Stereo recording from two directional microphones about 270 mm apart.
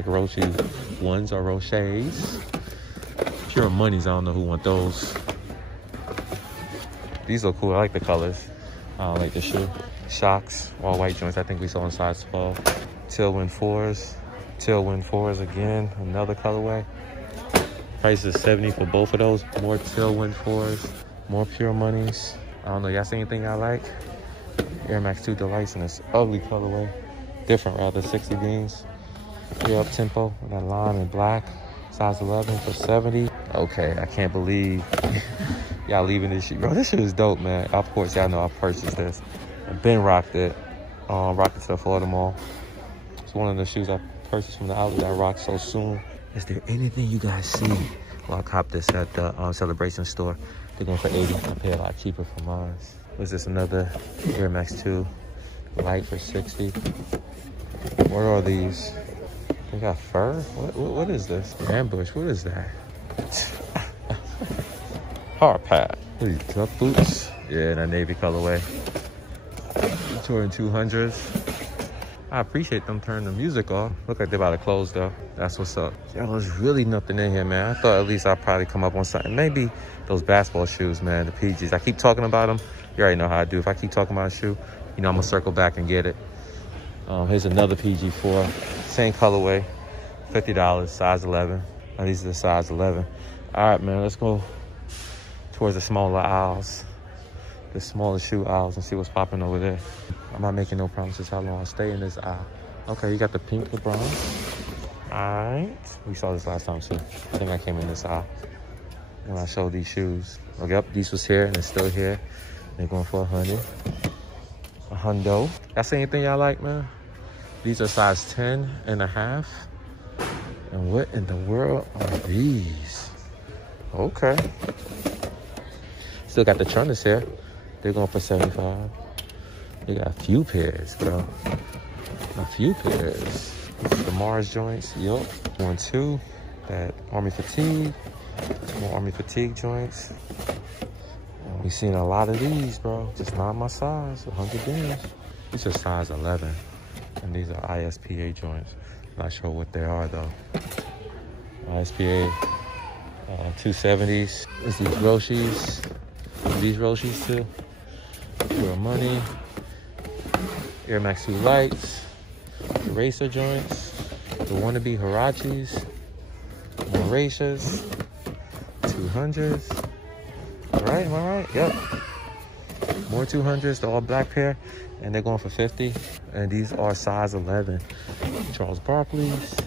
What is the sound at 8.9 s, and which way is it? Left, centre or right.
Speech, centre.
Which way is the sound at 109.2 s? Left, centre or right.
Centre.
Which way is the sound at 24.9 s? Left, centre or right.
Centre.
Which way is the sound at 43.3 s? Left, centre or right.
Centre.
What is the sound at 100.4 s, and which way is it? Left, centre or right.
A man's voice, centre.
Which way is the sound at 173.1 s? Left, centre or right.
Centre.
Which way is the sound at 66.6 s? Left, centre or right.
Centre.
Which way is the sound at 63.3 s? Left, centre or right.
Centre.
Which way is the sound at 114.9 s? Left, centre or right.
Centre.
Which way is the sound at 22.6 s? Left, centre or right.
Centre.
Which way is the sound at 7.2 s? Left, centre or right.
Centre.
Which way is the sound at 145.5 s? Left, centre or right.
Centre.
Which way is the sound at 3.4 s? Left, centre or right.
Right.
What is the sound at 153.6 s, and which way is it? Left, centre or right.
Speech, right.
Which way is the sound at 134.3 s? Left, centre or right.
Centre.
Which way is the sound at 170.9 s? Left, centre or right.
Centre.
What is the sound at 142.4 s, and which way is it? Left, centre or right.
Speech, right.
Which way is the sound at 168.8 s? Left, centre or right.
Centre.